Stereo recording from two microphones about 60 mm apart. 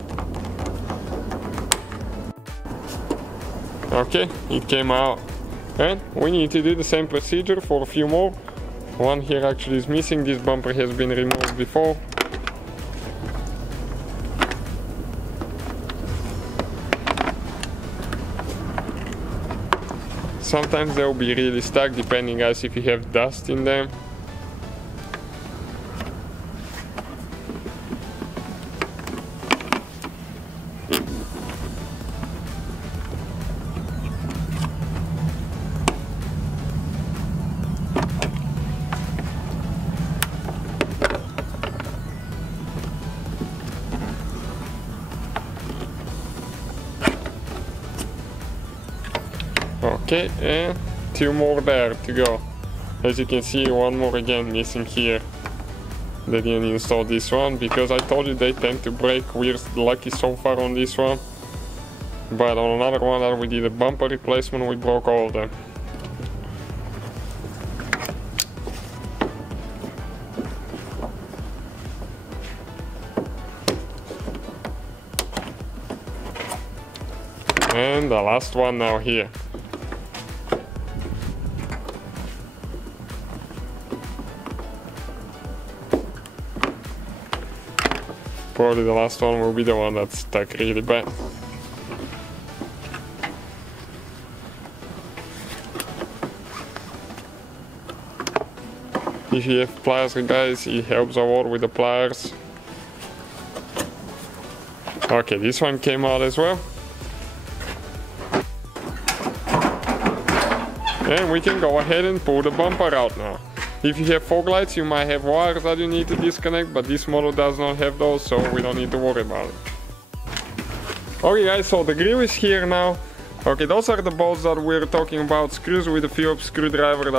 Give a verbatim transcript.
Okay, it came out. And we need to do the same procedure for a few more. One here actually is missing. This bumper has been removed before. Sometimes they'll be really stuck, depending guys if you have dust in them. Okay, and two more there to go. As you can see, one more again missing here. They didn't install this one because I told you they tend to break. We're lucky so far on this one. But on another one that we did a bumper replacement, we broke all of them. And the last one now here. Probably the last one will be the one that's stuck really bad. If you have pliers guys, it helps a lot with the pliers. Okay, this one came out as well. And we can go ahead and pull the bumper out now. If you have fog lights, you might have wires that you need to disconnect, but this model does not have those, so we don't need to worry about it. Okay guys, so the grill is here now. Okay, those are the bolts that we're talking about, screws with a Phillips screwdriver.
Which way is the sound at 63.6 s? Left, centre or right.
Centre.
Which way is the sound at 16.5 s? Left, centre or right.
Centre.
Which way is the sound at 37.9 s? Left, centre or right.
Centre.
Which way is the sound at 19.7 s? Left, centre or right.
Centre.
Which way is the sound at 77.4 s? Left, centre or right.
Centre.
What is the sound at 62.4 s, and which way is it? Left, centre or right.
Speech, centre.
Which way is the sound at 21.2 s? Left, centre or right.
Centre.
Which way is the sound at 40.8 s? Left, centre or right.
Centre.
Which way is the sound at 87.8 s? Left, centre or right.
Centre.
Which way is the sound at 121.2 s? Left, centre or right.
Left.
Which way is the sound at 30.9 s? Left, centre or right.
Centre.